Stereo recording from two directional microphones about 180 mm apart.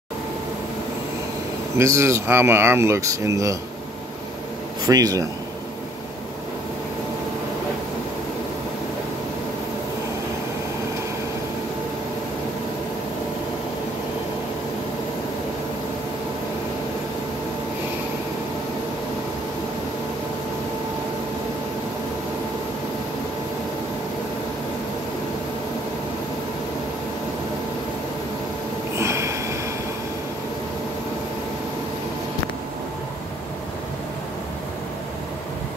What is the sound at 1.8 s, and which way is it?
Speech, 15° right (ahead or behind).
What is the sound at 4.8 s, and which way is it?
Speech, 20° right (ahead or behind).